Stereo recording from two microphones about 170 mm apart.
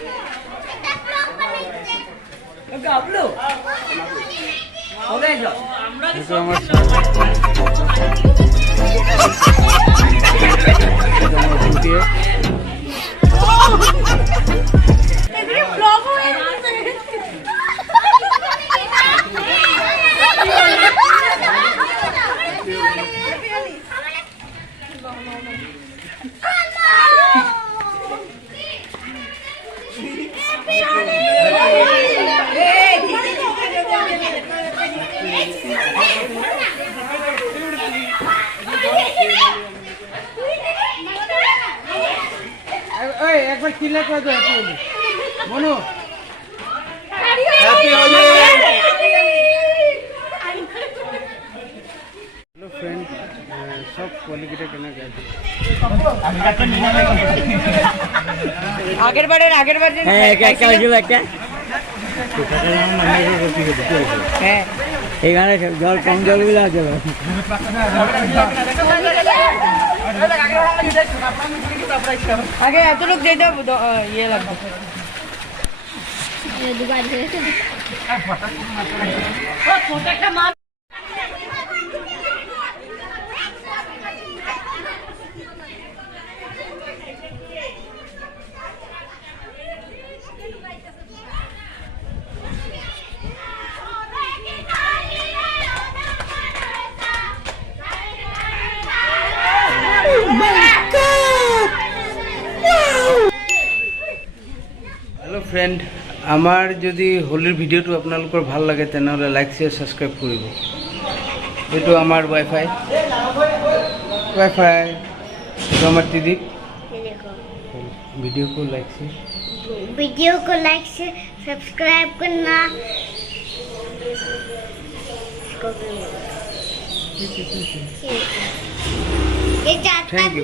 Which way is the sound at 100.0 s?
Centre (ahead or behind).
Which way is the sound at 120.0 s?
10° left (ahead or behind).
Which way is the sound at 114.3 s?
10° right (ahead or behind).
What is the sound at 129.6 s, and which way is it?
A child's voice, 40° left (ahead or behind).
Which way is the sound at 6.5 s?
Centre (ahead or behind).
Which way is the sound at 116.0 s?
15° right (ahead or behind).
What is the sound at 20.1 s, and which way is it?
Chatter, centre (ahead or behind).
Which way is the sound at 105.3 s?
10° left (ahead or behind).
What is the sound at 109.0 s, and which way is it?
Child singing, 10° left (ahead or behind).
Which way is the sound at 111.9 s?
5° left (ahead or behind).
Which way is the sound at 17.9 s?
Centre (ahead or behind).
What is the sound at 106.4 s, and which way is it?
A man's voice, 10° left (ahead or behind).